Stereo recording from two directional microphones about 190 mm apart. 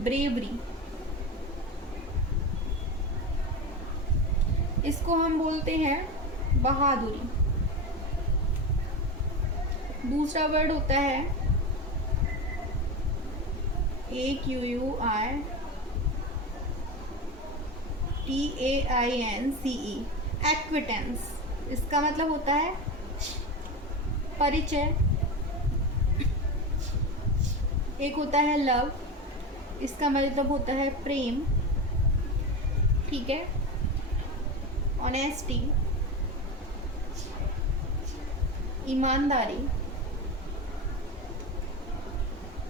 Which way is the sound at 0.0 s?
35° right (ahead or behind).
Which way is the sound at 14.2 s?
35° right (ahead or behind).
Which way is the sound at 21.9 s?
35° right (ahead or behind).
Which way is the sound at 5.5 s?
35° right (ahead or behind).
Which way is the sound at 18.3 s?
35° right (ahead or behind).